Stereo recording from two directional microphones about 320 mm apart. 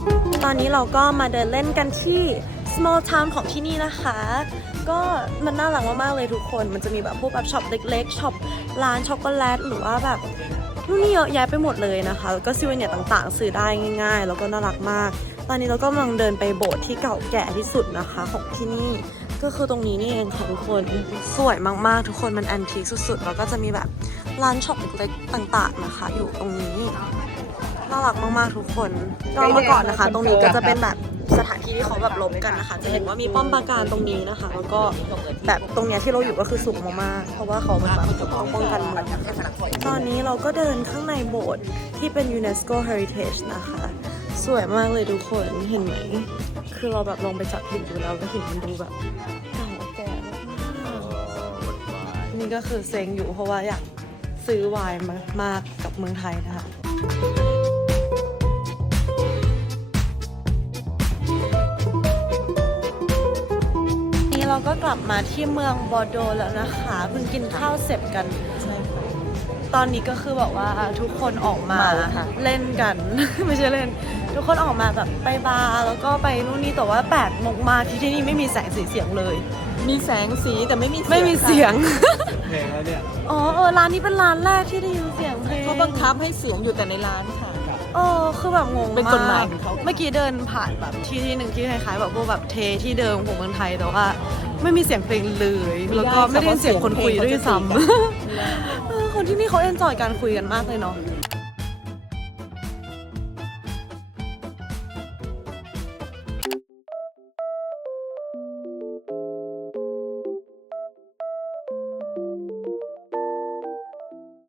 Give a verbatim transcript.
ตอนนี้เราก็มาเดินเล่นกันที่ small town ของที่นี่นะคะก็มันน่ารักมากๆเลยทุกคนมันจะมีแบบพวกแบบช็อปเล็กๆช็อปร้านช็อกโกแลตหรือว่าแบบนู่นนี่เยอะแยะไปหมดเลยนะคะแล้วก็ซิวเนียร์ต่างๆซื้อได้ง่ายๆแล้วก็น่ารักมากตอนนี้เราก็กำลังเดินไปโบสถ์ที่เก่าแก่ที่สุดนะคะของที่นี่ก็คือตรงนี้นี่เองค่ะทุกคนสวยมากๆทุกคนมันแอนทิคสุดๆแล้วก็จะมีแบบร้านช็อปเล็กๆต่างๆนะคะอยู่ตรงนี้น่ารักมากๆทุกคนก็เมื่อก่อนนะคะตรงนี้ก็จะเป็นแบบสถานที่ที่เขาแบบล้มกันนะคะจะเห็นว่ามีป้อมปราการตรงนี้นะคะแล้วก็แบบตรงเนี้ยที่เราอยู่ก็คือสูงมากๆเพราะว่าเขาแบบต้องป้องกันเมืองตอนนี้เราก็เดินข้างในโบสถ์ที่เป็น UNESCO Heritage นะคะสวยมากเลยทุกคนเห็นไหมคือเราแบบลงไปจับหินดูแล้วก็หินมันดูแบบเก่าแก่มากๆนี่ก็คือเซ็งอยู่เพราะว่าอยากซื้อไวน์มากกับเมืองไทยนะคะเราก็กลับมาที่เมืองบอร์โดแล้วนะคะเพิ่งกินข้าวเสร็จกันตอนนี้ก็คือแบบว่าทุกคนออกมาเล่นกันไม่ใช่เล่นทุกคนออกมาแบบไปบาร์แล้วก็ไปนู่นนี่แต่ว่าแปดโมงมาที่ที่นี่ไม่มีแสงสีเสียงเลยมีแสงสีแต่ไม่มีไม่มีเสียงเพลงแล้วเนี่ยอ๋อเออร้านนี้เป็นร้านแรกที่ได้ยินเสียงเพลงเขาบังคับให้เสียงอยู่แต่ในร้านค่ะเออคือแบบงงมากเป็นกฎหมายของเขาเมื่อกี้เดินผ่านแบบที่ที่หนึ่งที่คล้ายๆแบบพวกแบบเทที่เดิมของเมืองไทยแต่ว่าไม่มีเสียงเพลงเลยแล้วก็ไม่ได้เสียงคนคุยด้วยซ้ำคนที่นี่เขาเอนจอยการคุยกันมากเลยเนาะ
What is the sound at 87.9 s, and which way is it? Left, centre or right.
Speech, centre.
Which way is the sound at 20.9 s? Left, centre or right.
Centre.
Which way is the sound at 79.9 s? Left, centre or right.
Centre.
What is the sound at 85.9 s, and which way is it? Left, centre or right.
Speech, centre.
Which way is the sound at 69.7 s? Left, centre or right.
Centre.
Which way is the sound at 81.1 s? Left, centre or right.
Centre.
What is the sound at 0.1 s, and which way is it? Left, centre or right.
Speech, centre.